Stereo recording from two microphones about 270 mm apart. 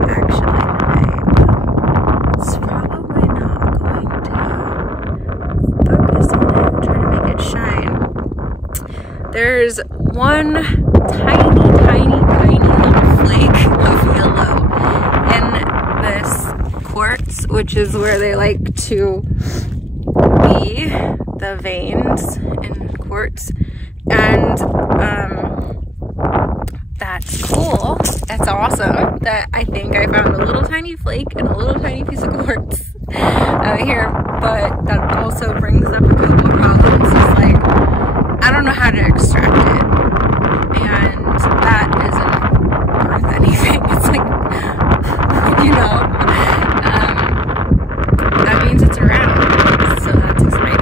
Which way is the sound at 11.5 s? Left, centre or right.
Centre.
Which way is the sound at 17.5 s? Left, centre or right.
Centre.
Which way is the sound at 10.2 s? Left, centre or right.
Centre.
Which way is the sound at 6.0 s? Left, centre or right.
Centre.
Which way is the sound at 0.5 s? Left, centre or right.
Centre.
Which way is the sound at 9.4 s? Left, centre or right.
Centre.